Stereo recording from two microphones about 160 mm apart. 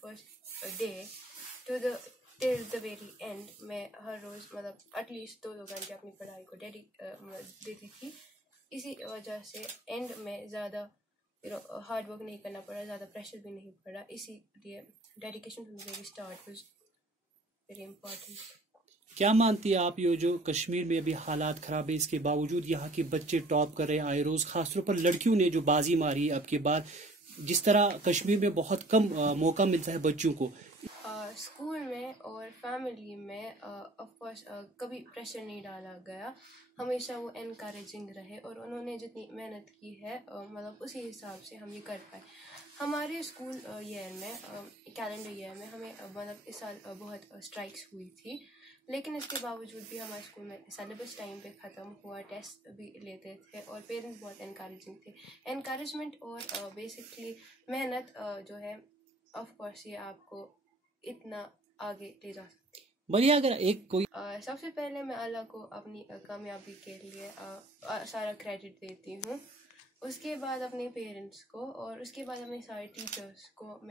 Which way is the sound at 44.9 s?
Centre (ahead or behind).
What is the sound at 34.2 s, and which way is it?
Speech, centre (ahead or behind).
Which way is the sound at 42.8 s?
Centre (ahead or behind).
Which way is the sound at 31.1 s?
Centre (ahead or behind).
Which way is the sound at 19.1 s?
40° right (ahead or behind).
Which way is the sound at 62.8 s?
40° right (ahead or behind).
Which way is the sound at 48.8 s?
Centre (ahead or behind).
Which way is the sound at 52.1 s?
Centre (ahead or behind).